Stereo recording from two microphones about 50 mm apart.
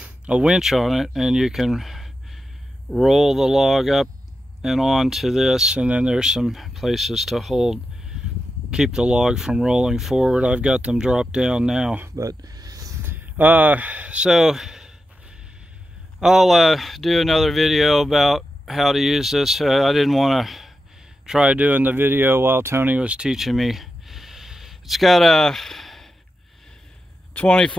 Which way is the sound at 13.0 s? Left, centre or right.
Right.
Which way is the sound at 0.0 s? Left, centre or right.
Centre.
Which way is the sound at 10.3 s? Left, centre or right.
Right.